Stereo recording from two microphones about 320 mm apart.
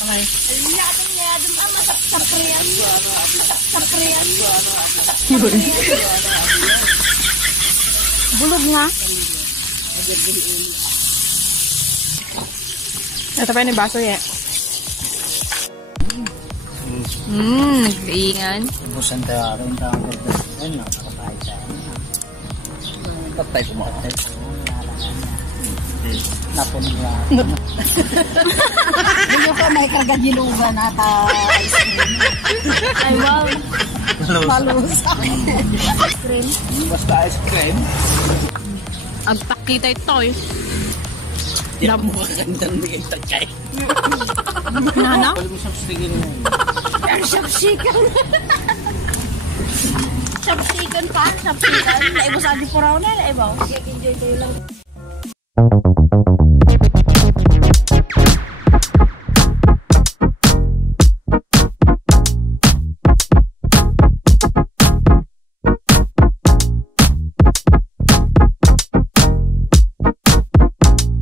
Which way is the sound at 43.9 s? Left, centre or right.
Centre.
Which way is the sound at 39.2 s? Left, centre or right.
Left.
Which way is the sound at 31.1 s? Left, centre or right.
Centre.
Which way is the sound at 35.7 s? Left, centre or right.
Centre.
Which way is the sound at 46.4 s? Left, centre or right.
Centre.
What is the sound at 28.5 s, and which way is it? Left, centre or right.
Snicker, centre.